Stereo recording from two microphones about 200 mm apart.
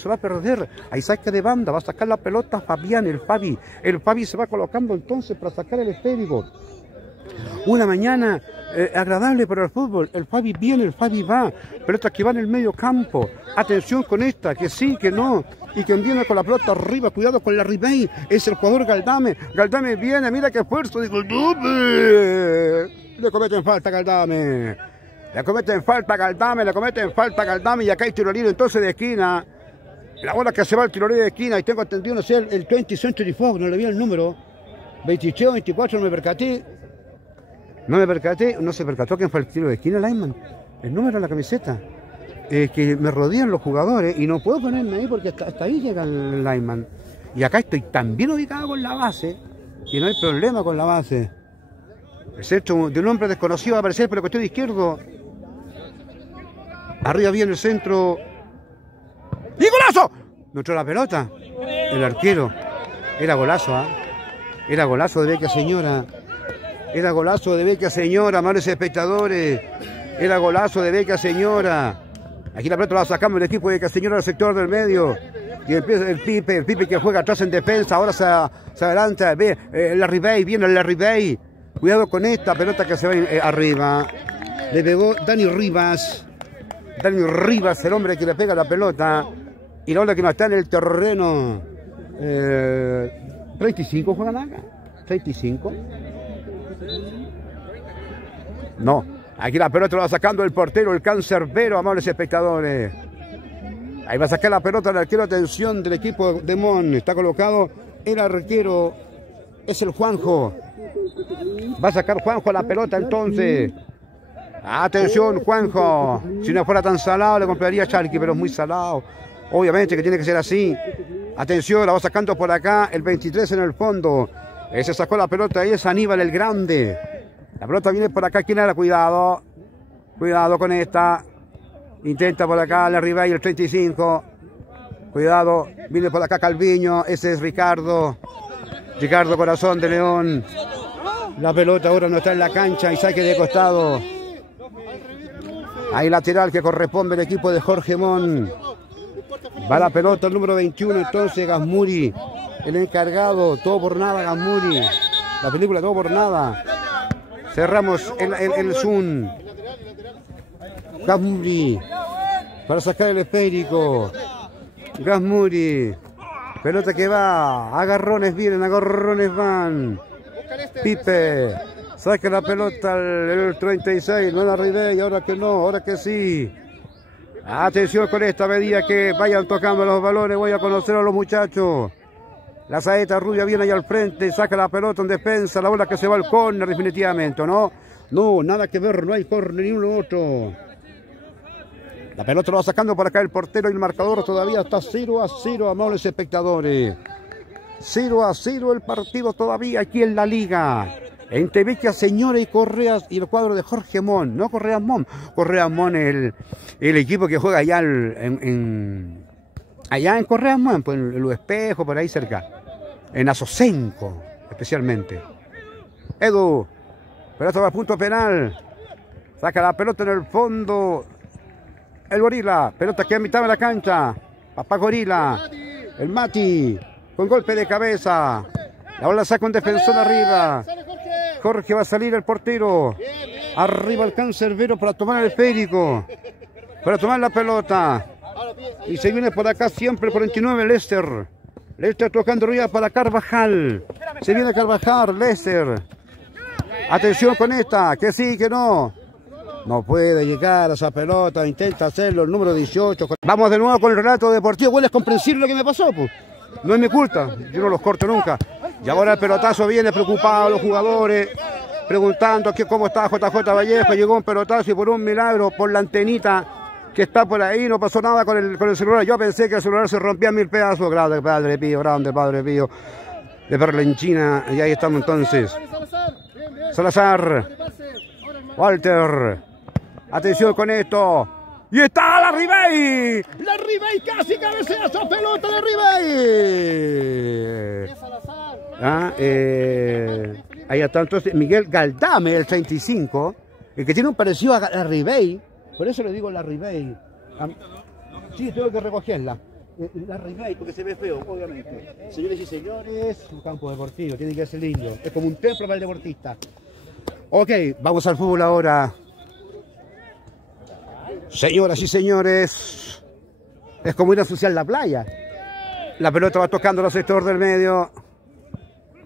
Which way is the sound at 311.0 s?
35° left (ahead or behind).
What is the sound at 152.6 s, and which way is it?
Speech, 20° right (ahead or behind).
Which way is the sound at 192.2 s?
40° left (ahead or behind).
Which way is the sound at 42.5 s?
5° left (ahead or behind).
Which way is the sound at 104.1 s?
10° left (ahead or behind).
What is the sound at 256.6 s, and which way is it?
Speech, 5° left (ahead or behind).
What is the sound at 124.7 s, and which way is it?
A man's voice, centre (ahead or behind).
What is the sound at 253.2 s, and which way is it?
Speech, 5° left (ahead or behind).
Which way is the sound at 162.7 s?
30° left (ahead or behind).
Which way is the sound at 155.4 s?
30° right (ahead or behind).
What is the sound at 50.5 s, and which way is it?
Speech, 25° left (ahead or behind).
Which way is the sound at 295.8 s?
35° left (ahead or behind).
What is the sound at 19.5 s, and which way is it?
Speech, 10° left (ahead or behind).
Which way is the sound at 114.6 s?
Centre (ahead or behind).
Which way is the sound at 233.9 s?
40° right (ahead or behind).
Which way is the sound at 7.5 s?
20° right (ahead or behind).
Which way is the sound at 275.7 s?
65° left (ahead or behind).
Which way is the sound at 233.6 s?
20° right (ahead or behind).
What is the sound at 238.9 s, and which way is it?
Speech, centre (ahead or behind).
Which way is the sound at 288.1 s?
35° left (ahead or behind).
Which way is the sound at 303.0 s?
35° left (ahead or behind).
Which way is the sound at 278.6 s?
10° left (ahead or behind).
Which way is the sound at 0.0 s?
10° right (ahead or behind).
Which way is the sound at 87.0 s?
5° left (ahead or behind).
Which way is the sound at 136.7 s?
20° left (ahead or behind).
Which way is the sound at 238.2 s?
30° left (ahead or behind).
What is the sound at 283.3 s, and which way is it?
A man's voice, 30° left (ahead or behind).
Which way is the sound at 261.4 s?
50° left (ahead or behind).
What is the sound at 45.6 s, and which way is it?
A man's voice, 25° right (ahead or behind).